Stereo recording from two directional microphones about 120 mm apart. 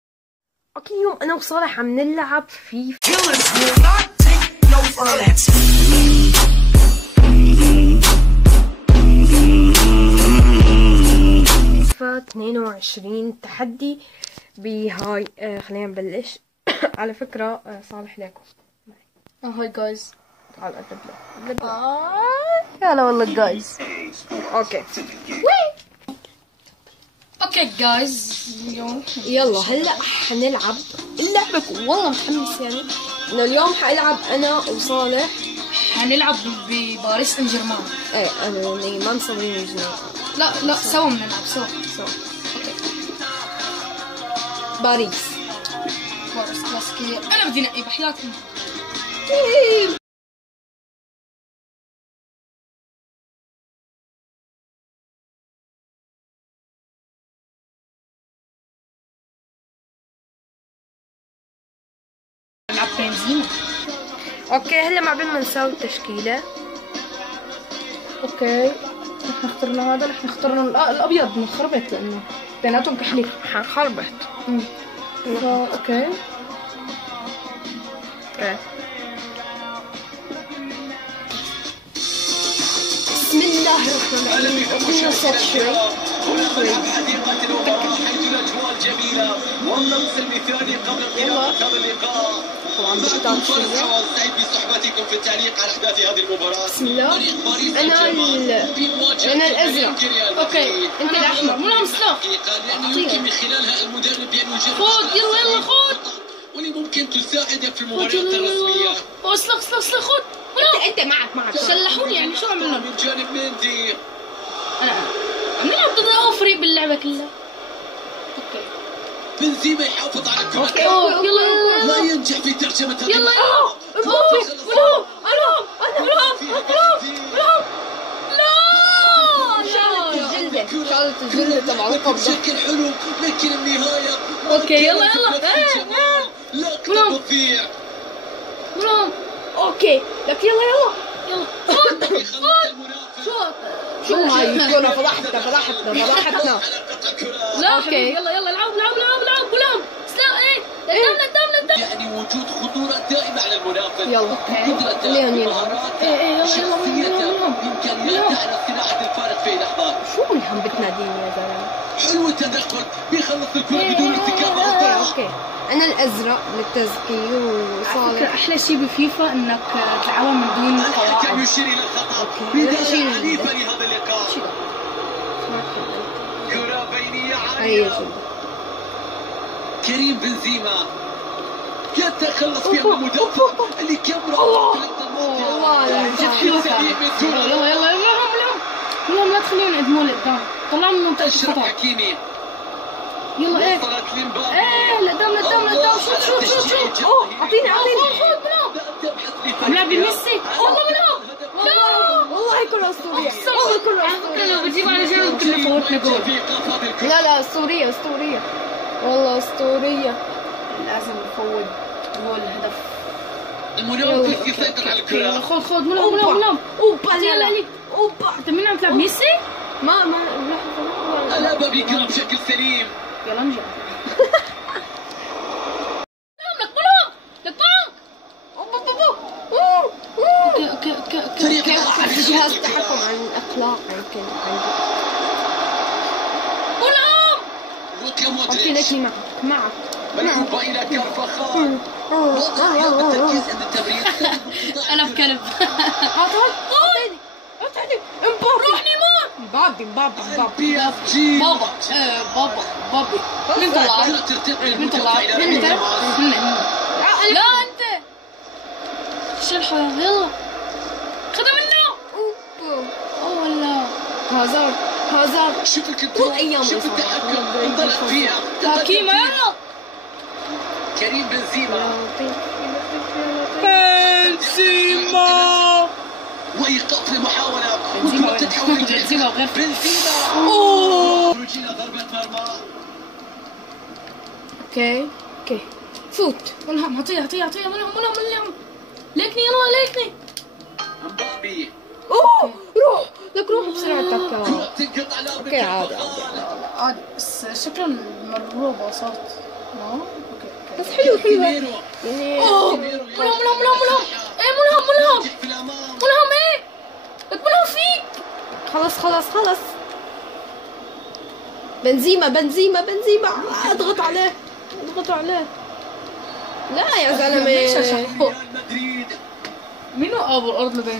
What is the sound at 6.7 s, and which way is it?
Music, centre (ahead or behind).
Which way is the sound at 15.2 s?
5° left (ahead or behind).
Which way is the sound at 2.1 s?
10° right (ahead or behind).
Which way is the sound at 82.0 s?
35° right (ahead or behind).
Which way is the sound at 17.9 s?
10° right (ahead or behind).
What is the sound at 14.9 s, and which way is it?
Speech, 10° right (ahead or behind).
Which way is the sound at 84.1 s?
35° right (ahead or behind).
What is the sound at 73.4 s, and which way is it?
Speech, 20° right (ahead or behind).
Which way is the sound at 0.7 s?
20° left (ahead or behind).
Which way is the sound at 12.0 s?
25° right (ahead or behind).